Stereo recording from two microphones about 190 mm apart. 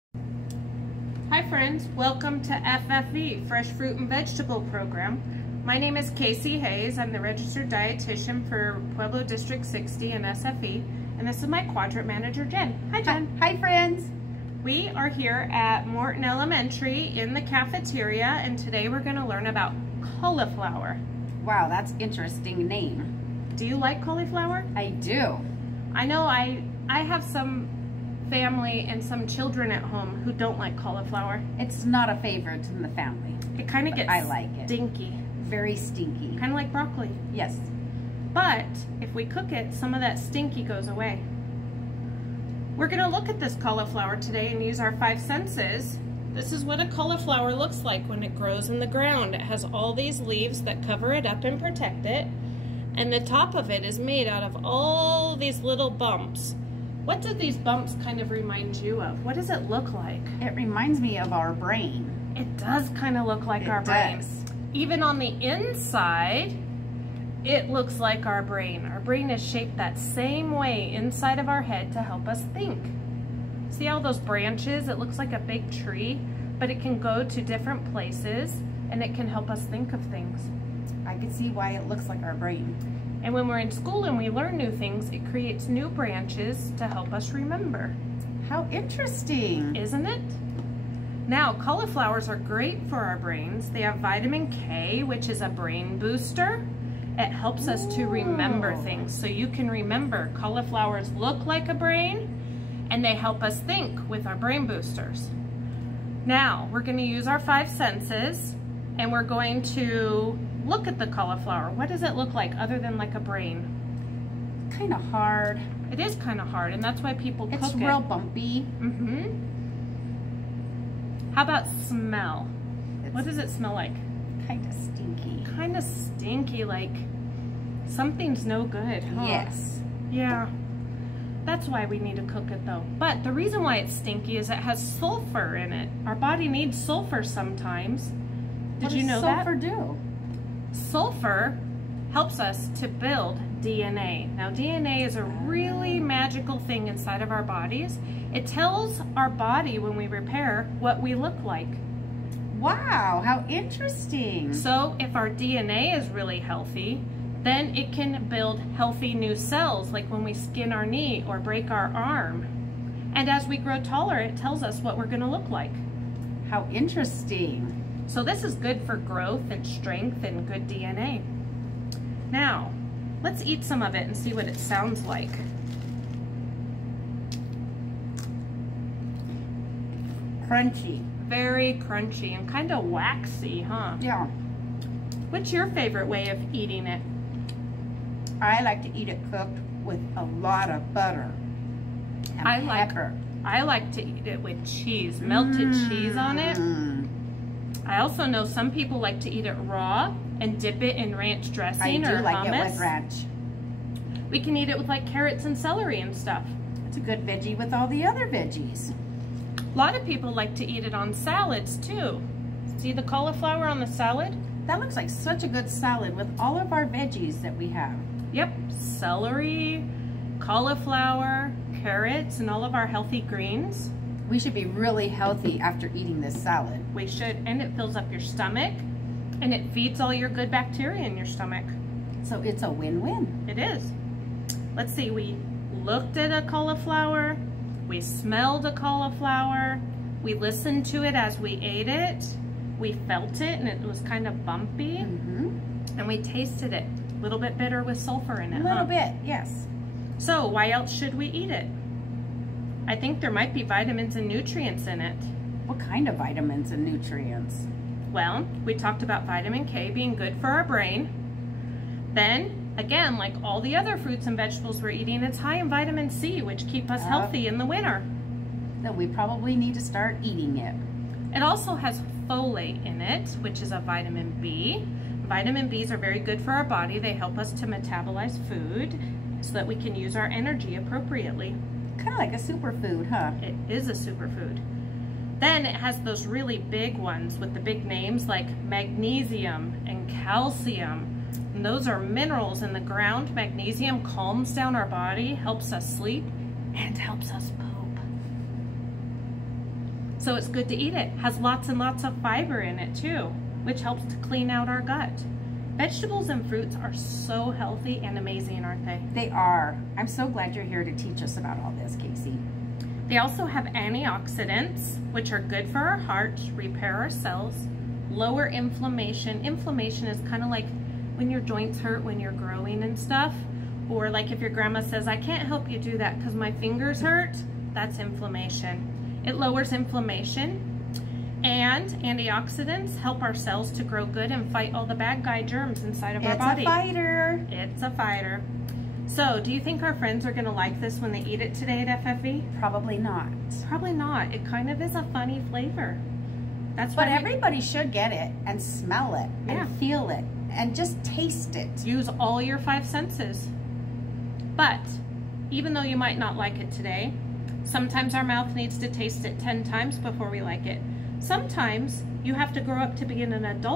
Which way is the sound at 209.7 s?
10° right (ahead or behind).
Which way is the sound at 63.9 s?
10° left (ahead or behind).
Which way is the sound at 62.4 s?
10° right (ahead or behind).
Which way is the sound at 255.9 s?
10° left (ahead or behind).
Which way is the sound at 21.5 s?
10° left (ahead or behind).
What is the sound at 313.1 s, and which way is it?
A woman's voice, 10° right (ahead or behind).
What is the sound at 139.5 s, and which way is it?
A woman's voice, 10° left (ahead or behind).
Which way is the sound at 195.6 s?
15° left (ahead or behind).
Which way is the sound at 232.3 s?
15° left (ahead or behind).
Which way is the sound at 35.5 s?
10° left (ahead or behind).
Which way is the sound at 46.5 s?
25° right (ahead or behind).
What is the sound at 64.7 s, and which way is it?
A woman's voice, 10° right (ahead or behind).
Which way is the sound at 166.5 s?
15° left (ahead or behind).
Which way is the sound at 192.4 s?
10° right (ahead or behind).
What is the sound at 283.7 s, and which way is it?
A woman's voice, 10° right (ahead or behind).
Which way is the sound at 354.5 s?
10° right (ahead or behind).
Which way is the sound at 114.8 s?
15° left (ahead or behind).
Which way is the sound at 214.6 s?
15° left (ahead or behind).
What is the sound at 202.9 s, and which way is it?
A woman's voice, 15° left (ahead or behind).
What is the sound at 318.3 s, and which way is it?
A woman's voice, 10° right (ahead or behind).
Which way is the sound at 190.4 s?
10° left (ahead or behind).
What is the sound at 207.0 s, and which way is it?
A woman's voice, 15° left (ahead or behind).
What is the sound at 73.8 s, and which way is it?
A woman's voice, 10° right (ahead or behind).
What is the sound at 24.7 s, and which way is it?
A woman's voice, 10° left (ahead or behind).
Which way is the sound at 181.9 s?
10° right (ahead or behind).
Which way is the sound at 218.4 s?
10° right (ahead or behind).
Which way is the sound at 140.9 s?
10° right (ahead or behind).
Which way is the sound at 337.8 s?
10° right (ahead or behind).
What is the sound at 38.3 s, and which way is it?
A woman's voice, 10° right (ahead or behind).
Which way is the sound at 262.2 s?
10° right (ahead or behind).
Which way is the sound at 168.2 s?
10° right (ahead or behind).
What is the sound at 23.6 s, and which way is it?
A woman's voice, 15° right (ahead or behind).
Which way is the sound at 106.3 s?
10° right (ahead or behind).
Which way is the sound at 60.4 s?
10° left (ahead or behind).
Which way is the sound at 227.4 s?
10° right (ahead or behind).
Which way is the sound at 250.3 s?
10° right (ahead or behind).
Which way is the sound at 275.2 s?
10° right (ahead or behind).